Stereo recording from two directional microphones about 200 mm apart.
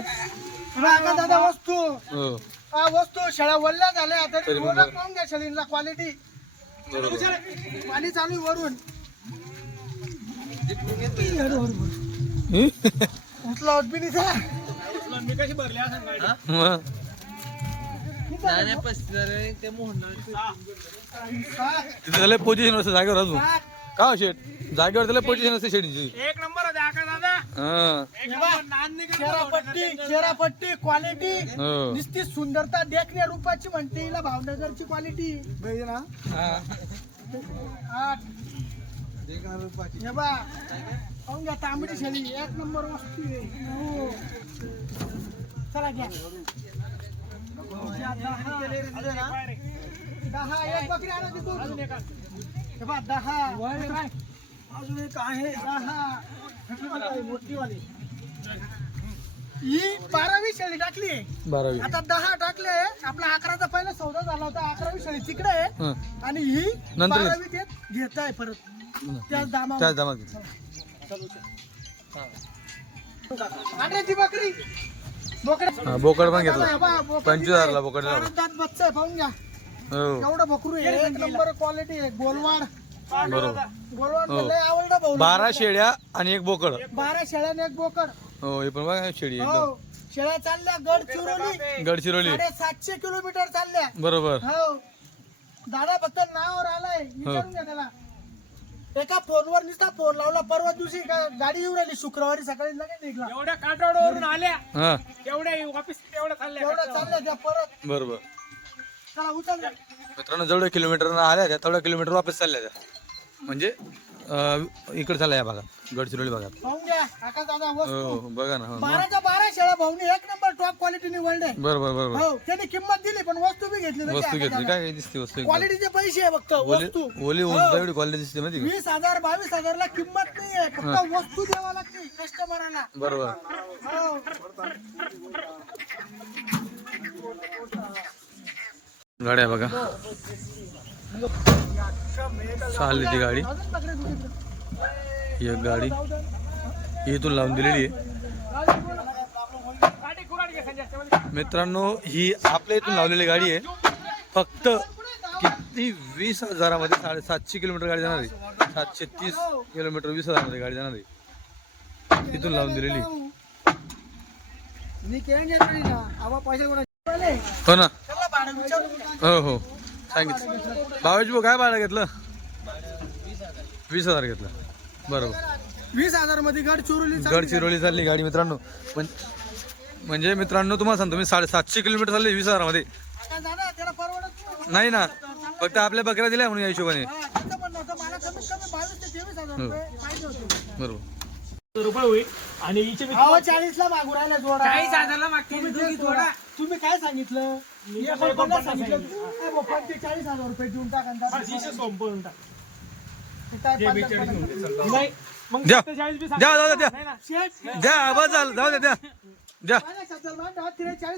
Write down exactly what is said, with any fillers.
दादा वस्तू हा वस्तू शेळ्या वल्ल्या झाल्या तरी पाहून घ्या शेळींचा क्वालिटी पाणी चालू वरून उचला उठबिनीचा मी कशी भरल्या पोझिशन असते जागेवर अजून का शेट जागेवर त्याला पोझिशन असते शेडीची एक नंबर चेहरापट्टी चेहरापट्टी क्वालिटी नुसती सुंदरता देखण्या रूपाची म्हणते हिला भावनगरची क्वालिटी ना पाहून घ्या तांबडी शेळी एक नंबर वस्तू चला घ्या दहा एक बकरी आणा तिथून दहा अजून एक आहे दहा मोठी वाली ही बारावी शेळी टाकली बारावी आता दहा टाकले आपला अकराचा पहिला सौदा झाला होता अकरावी शेळी तिकडे आहे आणि ही बारावी घेत आहे परत त्याच दामा त्याच दामा बकरी बोकड पण घेतला पंचवीस हजारला बोकड बच्चा पाहून घ्या एवढं बकरू एक नंबर क्वालिटी आहे गोलवाड बरोबर बारा शेळ्या आणि एक बोकड बारा शेळ्या आणि एक बोकड हो हे पण बघा शेळी शेळ्या चालल्या गडचिरोली गडचिरोली सातशे किलोमीटर चालल्या बरोबर हो दादा फक्त नावावर आलाय विचारून घ्या त्याला एका फोनवर नुसता फोन लावला परवा दिवशी गाडी येऊन राहिली शुक्रवारी सकाळी लगेच निघला एवढ्या काठवाड्यावरून आल्या एवढ्या ऑफिस एवढ्या चालल्या एवढ्या चालल्या त्या परत बरोबर चला उचल मित्रांनो जेवढ्या किलोमीटर आल्या त्या तेवढ्या किलोमीटर वापस चालल्या त्या म्हणजे इकडे चालल्या या भागात गडचिरोली भागात पाहून घ्या आकाश दादा वस्तू बघा ना बाराच्या बारा शेळ्या भाऊनी एक नंबर टॉप क्वालिटीने वर्ल्ड आहे बरोबर बरोबर हो त्यांनी किंमत दिली पण वस्तू बी घेतली वस्तू घेतली काय दिसते वस्तू क्वालिटीचे पैसे आहे फक्त वस्तू ओली एवढी क्वालिटी दिसते माहिती वीस हजार बावीस हजार ला किंमत नाही आहे फक्त वस्तू द्यावा लागते कस्टमरांना बरोबर गाड्या बघा चालली ती गाडी एक गाडी इथून लावून दिलेली आहे मित्रांनो ही आपल्या इथून लावलेली गाडी आहे फक्त किती वीस हजारामध्ये साडे सातशे किलोमीटर गाडी जाणार आहे सातशे तीस किलोमीटर वीस हजारामध्ये गाडी जाणार आहे इथून लावून दिलेली हो ना हो हो सांगितलं बाबाजी भाऊ काय भाडं घेतलं वीस हजार घेतलं बरोबर वीस हजार मध्ये गडचिरोली गडचिरोली चालली गाडी मित्रांनो म्हणजे मित्रांनो तुम्हाला सांगतो मी साडेसातशे किलोमीटर चालली वीस हजार मध्ये नाही ना फक्त आपल्या बकऱ्या दिल्या म्हणून या हिशोबाने बरोबर रुपये होईल आणि चाळीस ला मागू राहिला जोडा चाळीस हजारला मागते जोडा तुम्ही काय सांगितलं चाळीस हजार रुपये देऊन टाका द्या द्या द्या द्या द्या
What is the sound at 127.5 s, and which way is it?
A man's voice, 35° left (ahead or behind).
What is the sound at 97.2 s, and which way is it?
Speech, 10° left (ahead or behind).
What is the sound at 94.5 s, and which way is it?
Speech, 20° left (ahead or behind).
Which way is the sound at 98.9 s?
25° left (ahead or behind).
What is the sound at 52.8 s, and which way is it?
Speech, 15° left (ahead or behind).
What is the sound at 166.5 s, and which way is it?
Speech, 50° left (ahead or behind).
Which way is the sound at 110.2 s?
10° left (ahead or behind).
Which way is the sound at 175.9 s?
65° left (ahead or behind).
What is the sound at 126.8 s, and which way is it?
Speech, 10° left (ahead or behind).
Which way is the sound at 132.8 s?
20° left (ahead or behind).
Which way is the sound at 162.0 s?
10° left (ahead or behind).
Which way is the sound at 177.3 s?
15° left (ahead or behind).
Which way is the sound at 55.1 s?
5° left (ahead or behind).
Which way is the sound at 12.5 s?
20° left (ahead or behind).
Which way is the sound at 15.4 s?
30° right (ahead or behind).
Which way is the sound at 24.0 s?
20° left (ahead or behind).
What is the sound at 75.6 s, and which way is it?
Speech, centre (ahead or behind).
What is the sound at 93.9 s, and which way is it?
Speech, 10° left (ahead or behind).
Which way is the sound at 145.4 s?
5° left (ahead or behind).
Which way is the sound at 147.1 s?
5° left (ahead or behind).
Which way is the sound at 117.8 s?
15° left (ahead or behind).